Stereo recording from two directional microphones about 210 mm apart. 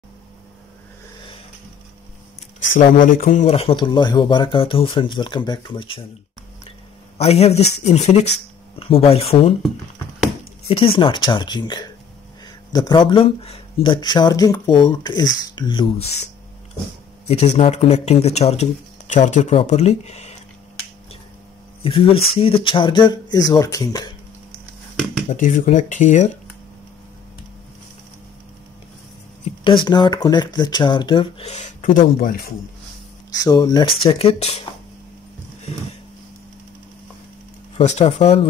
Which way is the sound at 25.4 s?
35° left (ahead or behind).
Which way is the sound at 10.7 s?
25° left (ahead or behind).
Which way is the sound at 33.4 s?
15° left (ahead or behind).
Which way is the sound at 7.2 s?
30° left (ahead or behind).